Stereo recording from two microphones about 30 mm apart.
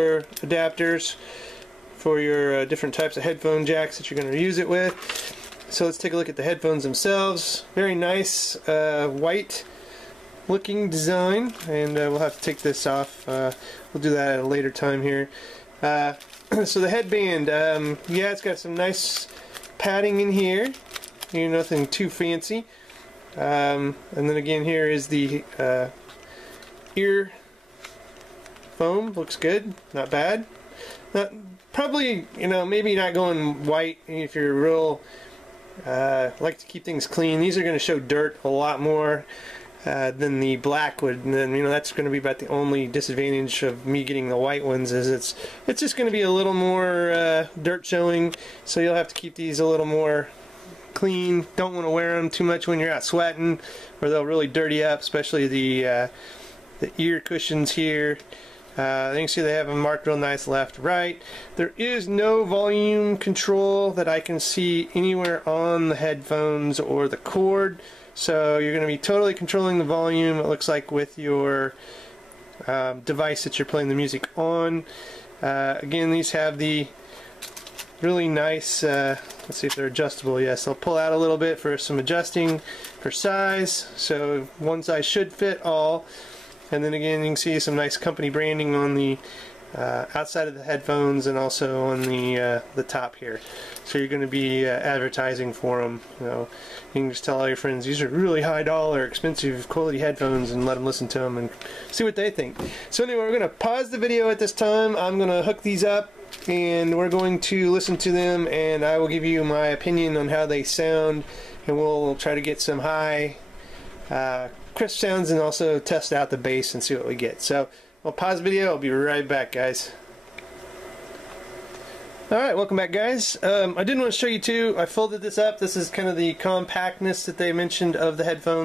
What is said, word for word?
adapters for your uh, different types of headphone jacks that you're going to use it with. So let's take a look at the headphones themselves. Very nice uh, white looking design, and uh, we'll have to take this off. Uh, we'll do that at a later time here. Uh, so the headband, um, yeah, it's got some nice padding in here. You know, nothing too fancy. Um, and then again, here is the uh, ear foam. Looks good, not bad. Not, probably, you know, maybe not going white if you're real uh, like to keep things clean. These are going to show dirt a lot more uh, than the black would. And then, you know, that's going to be about the only disadvantage of me getting the white ones, is it's it's just going to be a little more uh, dirt showing. So you'll have to keep these a little more clean. Don't want to wear them too much when you're out sweating, or they'll really dirty up, especially the uh, the ear cushions here. Uh, you can see they have them marked real nice left, right. There is no volume control that I can see anywhere on the headphones or the cord, so you're going to be totally controlling the volume, it looks like, with your um, device that you're playing the music on. Uh, again, these have the really nice, uh, let's see if they're adjustable. Yes, they'll pull out a little bit for some adjusting for size, so one size should fit all. And then again, you can see some nice company branding on the uh, outside of the headphones, and also on the uh, the top here. So you're going to be uh, advertising for them. You know, you can just tell all your friends these are really high dollar, expensive quality headphones, and let them listen to them and see what they think. So anyway, we're going to pause the video at this time. I'm going to hook these up, and we're going to listen to them, and I will give you my opinion on how they sound, and we'll try to get some high uh, crisp sounds, and also test out the bass and see what we get. So I'll pause the video. I'll be right back, guys. Alright, welcome back, guys. Um, I did want to show you too, I folded this up. This is kind of the compactness that they mentioned of the headphones.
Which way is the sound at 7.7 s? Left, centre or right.
Centre.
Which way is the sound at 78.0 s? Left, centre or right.
Centre.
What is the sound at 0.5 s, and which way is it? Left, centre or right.
Speech, centre.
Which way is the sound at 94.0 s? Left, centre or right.
Left.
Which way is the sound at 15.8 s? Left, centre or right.
Centre.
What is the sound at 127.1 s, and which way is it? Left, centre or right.
Speech, centre.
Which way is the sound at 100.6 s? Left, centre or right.
Centre.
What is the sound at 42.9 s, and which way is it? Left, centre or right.
Speech, centre.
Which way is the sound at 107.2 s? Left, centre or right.
Centre.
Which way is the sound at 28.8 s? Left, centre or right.
Centre.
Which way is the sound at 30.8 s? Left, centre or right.
Centre.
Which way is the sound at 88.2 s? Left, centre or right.
Left.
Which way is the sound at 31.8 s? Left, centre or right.
Centre.